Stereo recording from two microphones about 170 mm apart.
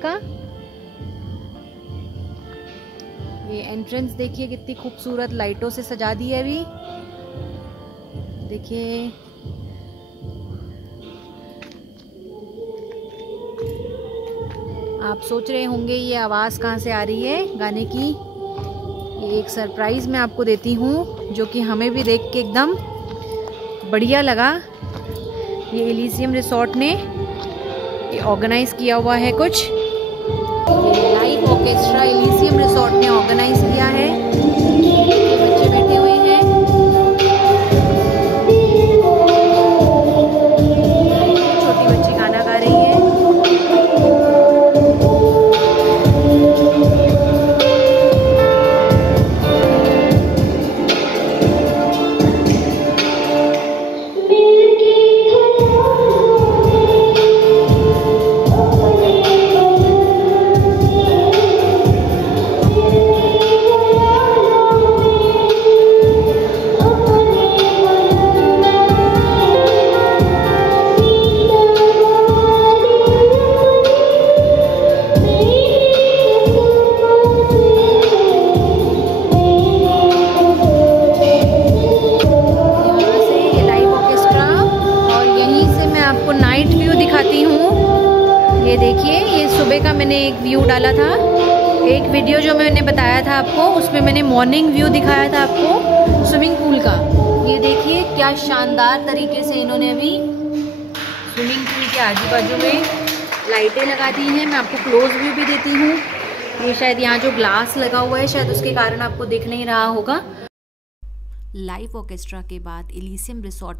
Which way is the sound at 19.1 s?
15° right (ahead or behind).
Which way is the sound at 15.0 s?
45° right (ahead or behind).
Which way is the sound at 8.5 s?
25° right (ahead or behind).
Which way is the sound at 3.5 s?
25° right (ahead or behind).